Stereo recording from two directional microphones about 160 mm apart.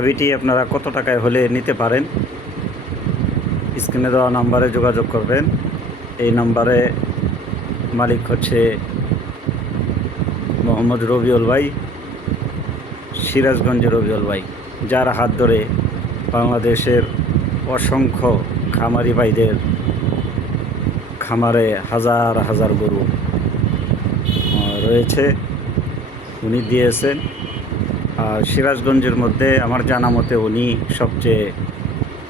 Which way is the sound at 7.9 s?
10° left (ahead or behind).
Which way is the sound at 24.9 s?
15° left (ahead or behind).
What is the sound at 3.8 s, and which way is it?
Speech, 15° left (ahead or behind).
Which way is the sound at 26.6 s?
15° left (ahead or behind).